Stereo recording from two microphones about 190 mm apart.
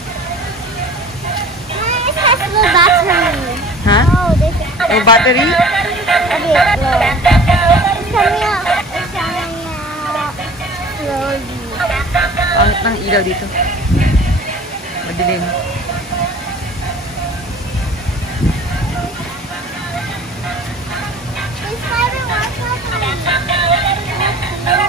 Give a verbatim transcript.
This has no battery. Huh? Oh, this is no battery? Okay, slow. It's coming out. It's coming out slowly. Pangit ng ilaw dito. Madilim.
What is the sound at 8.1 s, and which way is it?
Music, centre (ahead or behind).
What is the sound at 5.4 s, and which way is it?
Speech, centre (ahead or behind).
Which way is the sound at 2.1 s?
25° right (ahead or behind).